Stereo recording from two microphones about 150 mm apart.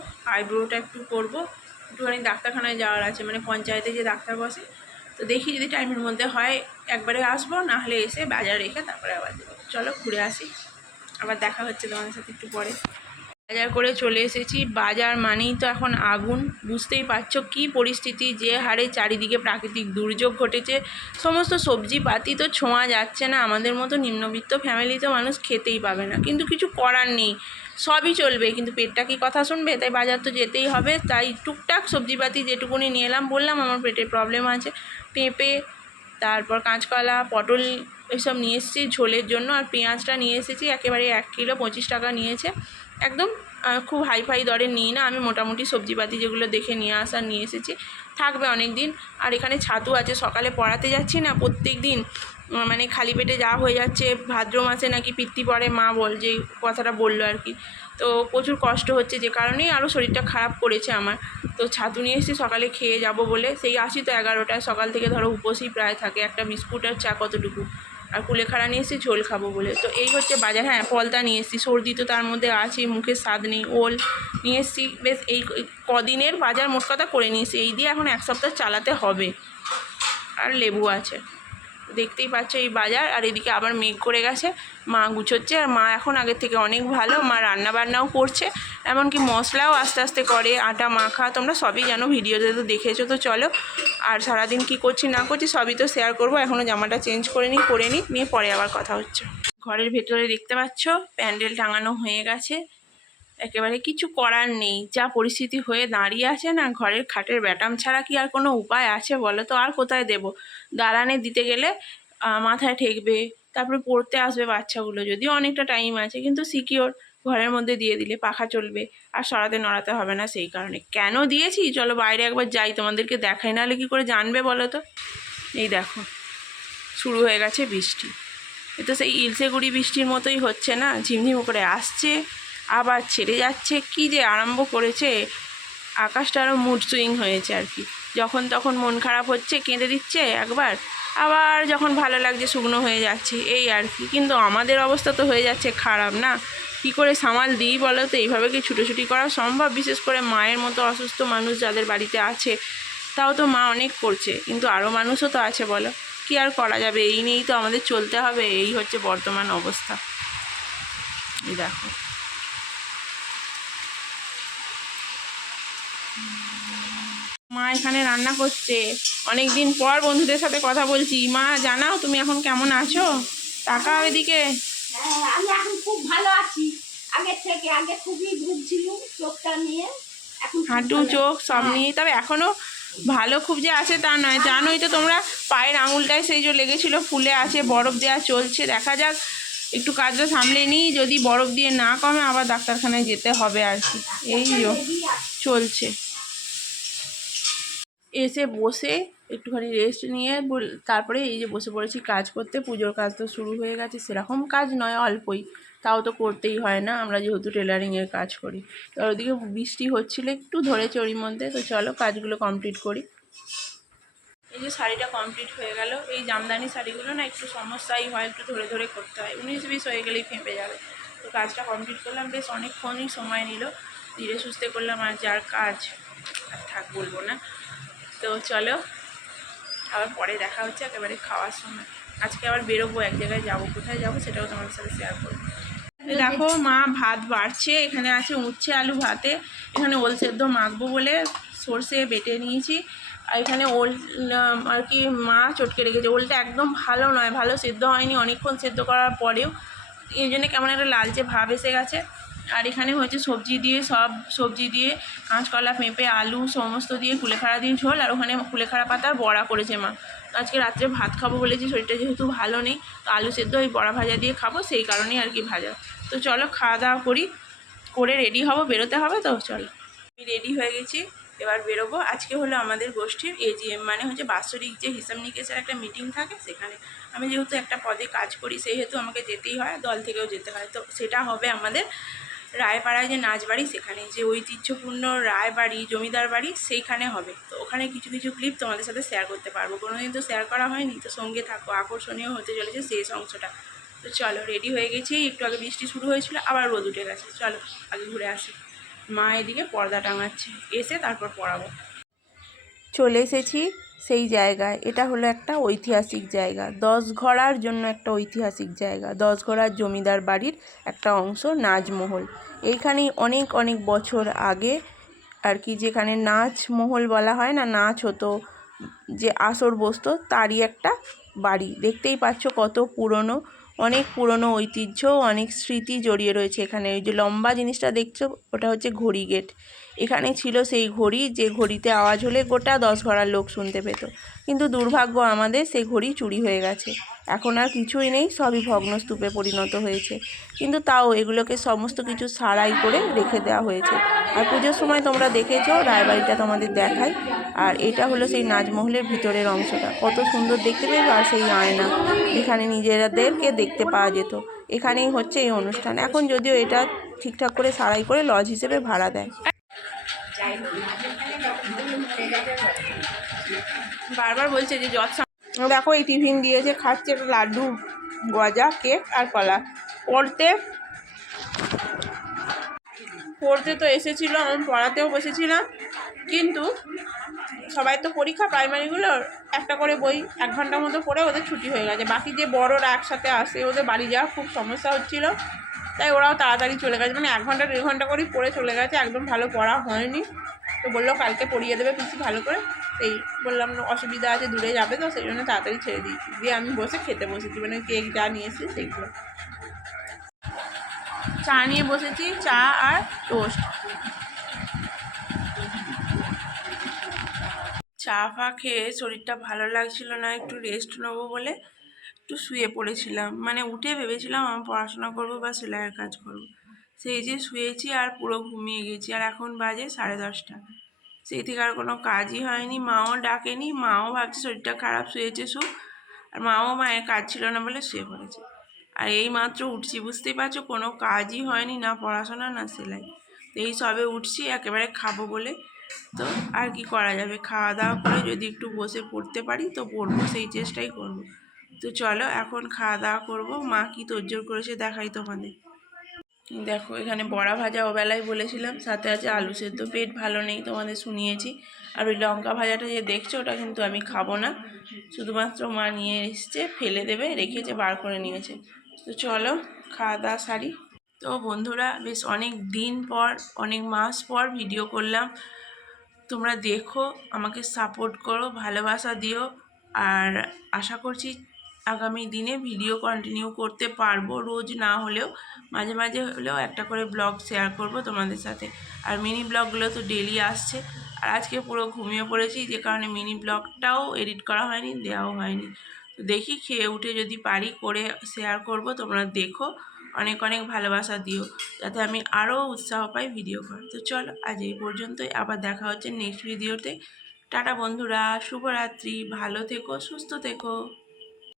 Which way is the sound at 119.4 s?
10° left (ahead or behind).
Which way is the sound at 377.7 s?
Centre (ahead or behind).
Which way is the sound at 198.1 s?
Centre (ahead or behind).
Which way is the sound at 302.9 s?
15° left (ahead or behind).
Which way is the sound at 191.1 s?
10° left (ahead or behind).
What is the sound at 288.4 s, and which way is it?
Speech, 5° left (ahead or behind).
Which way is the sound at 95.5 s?
10° left (ahead or behind).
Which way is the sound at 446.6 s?
5° left (ahead or behind).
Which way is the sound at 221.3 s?
15° left (ahead or behind).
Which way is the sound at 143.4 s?
5° right (ahead or behind).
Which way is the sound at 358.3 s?
15° left (ahead or behind).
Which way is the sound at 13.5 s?
5° left (ahead or behind).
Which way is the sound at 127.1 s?
5° right (ahead or behind).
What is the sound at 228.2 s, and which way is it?
Speech, centre (ahead or behind).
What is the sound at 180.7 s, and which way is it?
Speech, 10° left (ahead or behind).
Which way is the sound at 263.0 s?
10° left (ahead or behind).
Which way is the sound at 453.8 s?
10° left (ahead or behind).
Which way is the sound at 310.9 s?
15° left (ahead or behind).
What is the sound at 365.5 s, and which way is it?
A woman's voice, 20° left (ahead or behind).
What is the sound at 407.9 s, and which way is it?
A woman's voice, 5° left (ahead or behind).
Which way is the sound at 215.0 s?
5° left (ahead or behind).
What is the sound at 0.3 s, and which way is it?
Speech, 5° left (ahead or behind).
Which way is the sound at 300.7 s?
5° left (ahead or behind).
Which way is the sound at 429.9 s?
5° left (ahead or behind).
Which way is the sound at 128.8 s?
Centre (ahead or behind).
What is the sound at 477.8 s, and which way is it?
Speech, 5° left (ahead or behind).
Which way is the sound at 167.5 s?
Centre (ahead or behind).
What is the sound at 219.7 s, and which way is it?
Speech, centre (ahead or behind).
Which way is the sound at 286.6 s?
5° left (ahead or behind).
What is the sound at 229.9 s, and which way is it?
Speech, 5° left (ahead or behind).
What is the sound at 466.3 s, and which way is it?
Speech, centre (ahead or behind).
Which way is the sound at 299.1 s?
25° left (ahead or behind).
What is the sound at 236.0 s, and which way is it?
A woman's voice, 10° left (ahead or behind).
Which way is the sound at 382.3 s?
5° right (ahead or behind).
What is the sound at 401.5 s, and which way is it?
A woman's voice, 5° left (ahead or behind).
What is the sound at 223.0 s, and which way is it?
Speech, centre (ahead or behind).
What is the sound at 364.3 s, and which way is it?
Speech, centre (ahead or behind).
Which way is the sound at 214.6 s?
Centre (ahead or behind).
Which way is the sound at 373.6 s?
5° right (ahead or behind).